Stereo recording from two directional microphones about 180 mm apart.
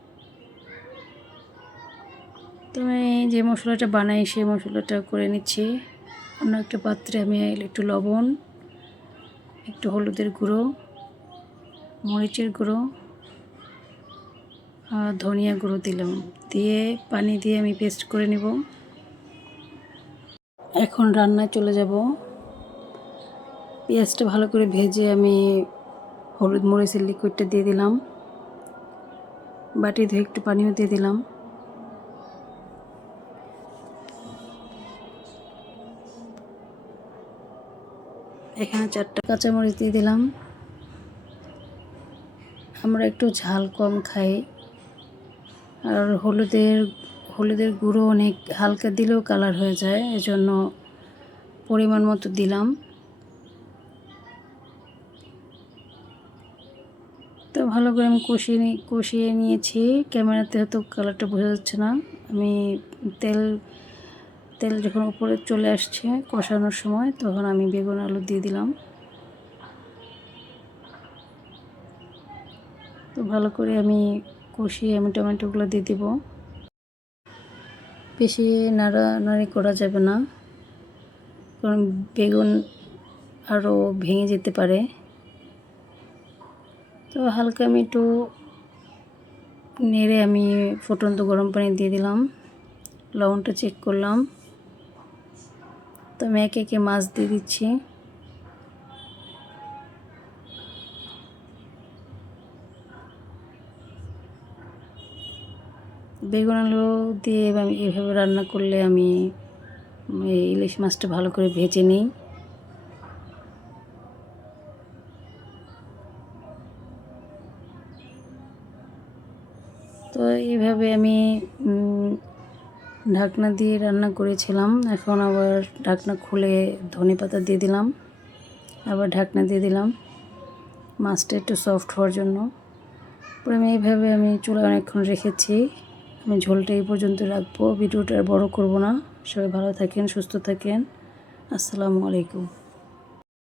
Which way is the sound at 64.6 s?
10° left (ahead or behind).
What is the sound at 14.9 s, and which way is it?
Speech, centre (ahead or behind).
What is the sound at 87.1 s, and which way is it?
Speech, 10° left (ahead or behind).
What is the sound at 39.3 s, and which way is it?
Speech, 20° left (ahead or behind).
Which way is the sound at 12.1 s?
Centre (ahead or behind).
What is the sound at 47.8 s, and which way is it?
Speech, 10° left (ahead or behind).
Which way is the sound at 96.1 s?
10° left (ahead or behind).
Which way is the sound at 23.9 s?
30° left (ahead or behind).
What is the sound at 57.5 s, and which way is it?
Speech, 10° left (ahead or behind).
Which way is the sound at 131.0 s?
15° left (ahead or behind).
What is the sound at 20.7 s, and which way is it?
A woman's voice, 30° left (ahead or behind).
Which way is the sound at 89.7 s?
10° left (ahead or behind).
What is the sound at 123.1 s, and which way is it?
Speech, 15° left (ahead or behind).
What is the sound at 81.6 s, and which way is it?
Speech, 5° left (ahead or behind).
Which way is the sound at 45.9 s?
15° left (ahead or behind).